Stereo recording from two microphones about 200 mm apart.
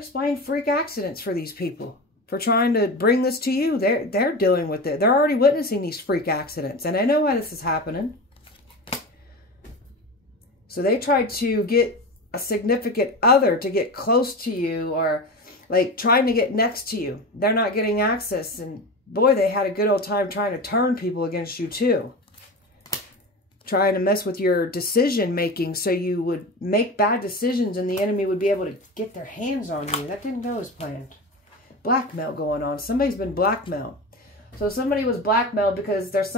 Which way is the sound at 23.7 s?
50° left (ahead or behind).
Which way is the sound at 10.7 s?
50° left (ahead or behind).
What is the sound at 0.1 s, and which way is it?
Speech, 50° left (ahead or behind).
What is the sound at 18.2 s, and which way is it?
Speech, 50° left (ahead or behind).